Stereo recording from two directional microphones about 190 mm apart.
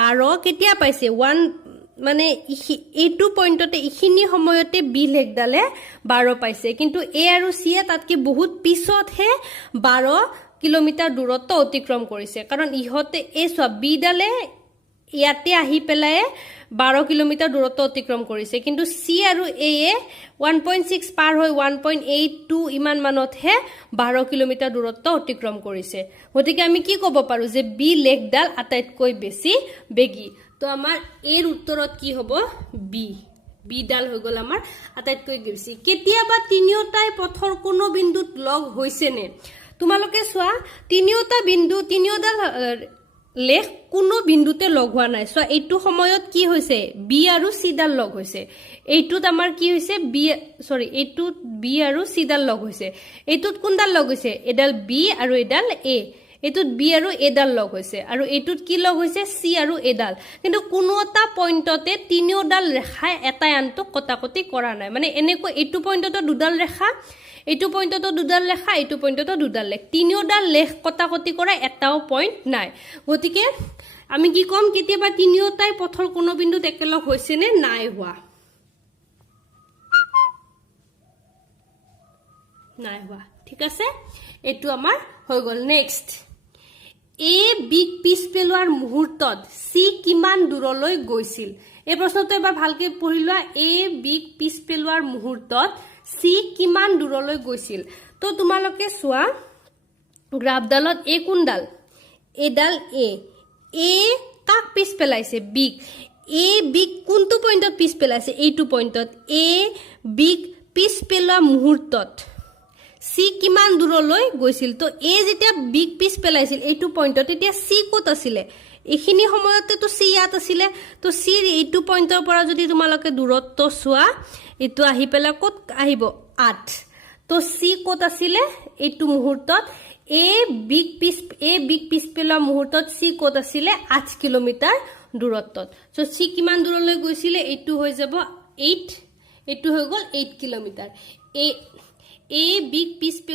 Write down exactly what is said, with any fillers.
আৰু কেতিয়া পাইছে ওৱান মানে এইটো পইণ্টতে ইখিনি সময়তে বি লেগডালে বাৰ পাইছে কিন্তু এ আৰু চি এ তাতকে বহুত পিছতহে বাৰ কিলোমিটাৰ দূৰত্ব অতিক্ৰম কৰিছে কাৰণ ইহতে এই সব বি ডালে ইয়াতে আহি পেলাই বাৰ কিলোমিটাৰ দূৰত্ব অতিক্ৰম কৰিছে কিন্তু সি আৰু এ এ ওৱান পইণ্ট ছিক্স পাৰ হৈ ওৱান পইণ্ট এইট টু ইমান মানতহে বাৰ কিলোমিটাৰ দূৰত্ব অতিক্ৰম কৰিছে গতিকে আমি কি ক'ব পাৰো যে বি লেগডাল আটাইতকৈ বেছি বেগী তো আমাৰ এৰ উত্তৰত কি হ'ব বি বি ডাল হৈ গল আমাৰ আটাইতকৈ বেছি কেতিয়াবা তিনিওটাই পথৰ কোনো বিন্দুত লগ হৈছে নে তোমালোকে চোৱা তিনিওটা বিন্দু তিনিওডাল লেখ কোনো বিন্দুতে লগ হোৱা নাই সো এইটো সময়ত কি হৈছে বি আৰু সি ডাল লগ হৈছে এইটোত আমাৰ কি হৈছে বি সৰি এইটোত বি আৰু সি ডাল লগ হৈছে এইটোত কোনডাল লগ হৈছে এডাল বি আৰু এডাল এ এইটোত বি আৰু এ ডাল লগ হৈছে আৰু এইটোত কি লগ হৈছে সি আৰু এ ডাল কিন্তু কোনোটা পইণ্টতে তিনিওডাল ৰেখা এটাই আনটো কটাকটি কৰা নাই মানে এনেকৈ এইটো পইণ্টত দুডাল ৰেখা এইটো পইণ্টত দুডাল লেখা এইটো পইণ্টত দুডাল লেখ তিনিওডাল লেখ কটাকটি কৰা এটাও পইণ্ট নাই গতিকে আমি কি কম কেতিয়াবা তিনিওটাই পথৰ কোনো বিন্দুত একেলগ হৈছে নে নাই হোৱা নাই হোৱা ঠিক আছে এটো আমাৰ হৈ গল নেক্সট এ বিগ পিছ পেলোৱাৰ মুহূৰ্তত সি কিমান দূৰলৈ গৈছিল এই প্ৰশ্নটো এবাৰ ভালকে পঢ়িলোৱা এ বিগ পিছ পেলোৱাৰ মুহূৰ্তত সি কিমান দূৰলৈ গৈছিল তো তোমালোকে চোৱা গ্ৰাফডালত এ কোনডাল এডাল এ এ কাক পিছ পেলাইছে বিগ এ বিগ কোনটো পইণ্টত পিছ পেলাইছে এইটো পইণ্টত এ বিগ পিছ পেলোৱা মুহূৰ্তত সি কিমান দূৰলৈ গৈছিল তো এ যেতিয়া বিগ পিছ পেলাইছিল এইটো পইণ্টত তেতিয়া সি ক'ত আছিলে এখিনি সময়তে তো সি ইয়াত আছিলে তো সি এইটো পইণ্টৰ পৰা যদি তোমালোকে দূৰত্ব চোৱা এটো আহি পেলা কত আহিব আঠ তো সি কত আছিলে এইটো মুহূৰ্তত এ বিগ পিছ এ বিগ পিছ পেলা মুহূৰ্তত সি কত আছিলে আঠ কিলোমিটাৰ দূৰত্বত সো সি কিমান দূৰলৈ গৈছিলে এইটো হৈ যাব আঠ এইটো হৈ গল আঠ কিলোমিটাৰ এ এ বিগ পিছ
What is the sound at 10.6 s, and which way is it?
A woman's voice, 5° right (ahead or behind).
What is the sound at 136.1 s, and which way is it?
A woman's voice, 25° right (ahead or behind).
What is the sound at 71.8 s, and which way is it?
A woman's voice, centre (ahead or behind).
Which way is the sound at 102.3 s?
30° right (ahead or behind).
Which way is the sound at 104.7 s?
5° right (ahead or behind).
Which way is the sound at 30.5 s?
15° right (ahead or behind).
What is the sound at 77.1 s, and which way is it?
A woman's voice, 35° right (ahead or behind).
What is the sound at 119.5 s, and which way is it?
A woman's voice, 35° right (ahead or behind).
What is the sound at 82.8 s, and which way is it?
A woman's voice, 35° right (ahead or behind).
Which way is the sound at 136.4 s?
40° right (ahead or behind).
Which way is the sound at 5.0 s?
15° right (ahead or behind).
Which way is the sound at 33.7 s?
25° right (ahead or behind).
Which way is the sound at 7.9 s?
35° right (ahead or behind).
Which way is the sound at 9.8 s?
25° right (ahead or behind).